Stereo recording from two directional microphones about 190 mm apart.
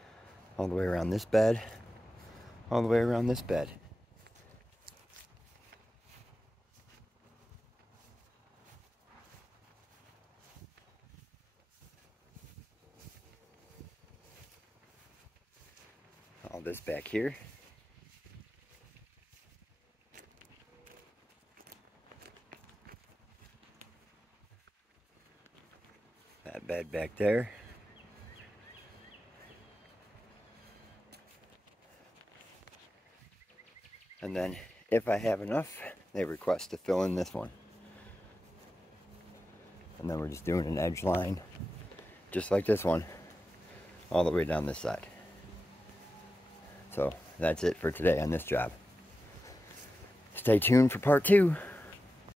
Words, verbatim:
all the way around this bed, all the way around this bed. All this back here. That bed back there. And then, if I have enough, they request to fill in this one. And then we're just doing an edge line, just like this one, all the way down this side. So, that's it for today on this job. Stay tuned for part two.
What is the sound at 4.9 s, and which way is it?
Walk, 50° right (ahead or behind).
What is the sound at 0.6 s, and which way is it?
Speech, 5° left (ahead or behind).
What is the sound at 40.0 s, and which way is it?
Speech, 15° left (ahead or behind).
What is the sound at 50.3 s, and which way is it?
Speech, 10° left (ahead or behind).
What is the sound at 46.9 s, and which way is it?
Speech, 10° left (ahead or behind).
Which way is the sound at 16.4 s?
15° left (ahead or behind).